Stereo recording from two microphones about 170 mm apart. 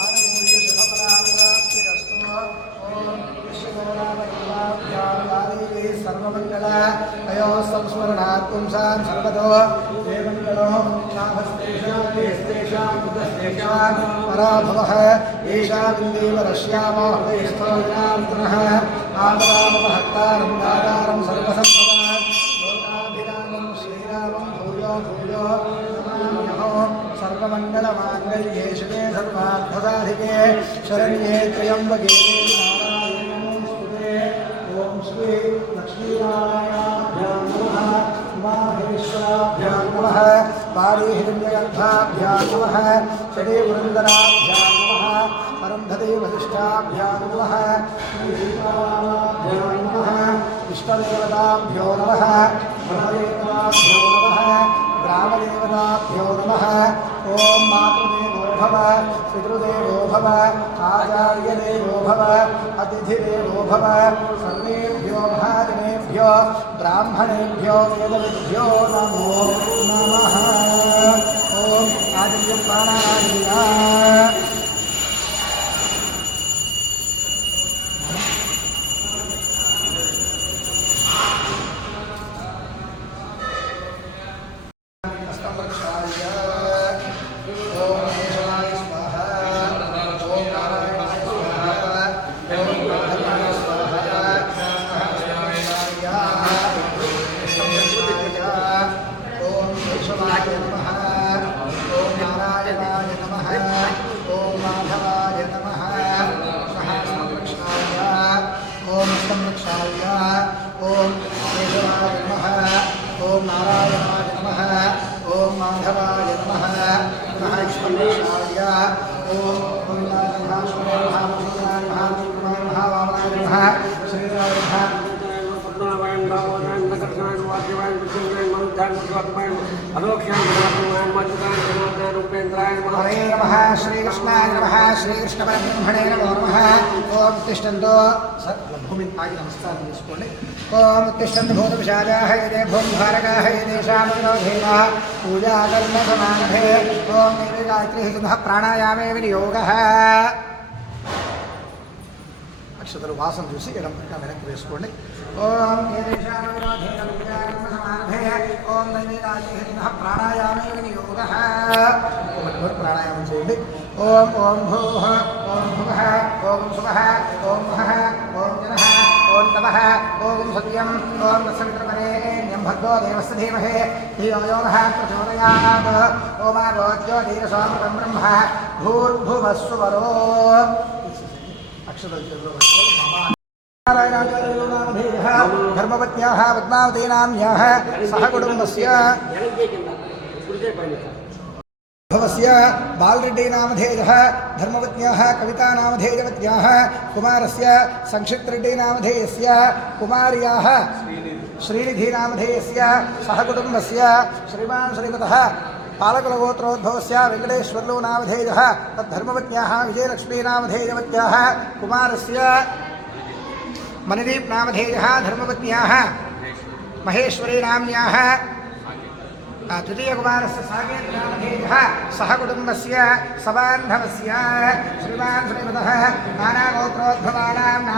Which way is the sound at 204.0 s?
20° left (ahead or behind).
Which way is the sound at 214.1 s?
10° left (ahead or behind).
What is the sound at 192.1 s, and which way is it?
Speech, 45° left (ahead or behind).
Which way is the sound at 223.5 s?
10° left (ahead or behind).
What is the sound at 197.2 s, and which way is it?
Speech, 45° left (ahead or behind).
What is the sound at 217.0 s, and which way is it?
Speech, 10° left (ahead or behind).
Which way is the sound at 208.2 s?
20° left (ahead or behind).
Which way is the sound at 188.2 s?
20° left (ahead or behind).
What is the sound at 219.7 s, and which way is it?
Speech, 5° left (ahead or behind).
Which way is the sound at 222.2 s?
5° left (ahead or behind).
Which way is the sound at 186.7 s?
20° left (ahead or behind).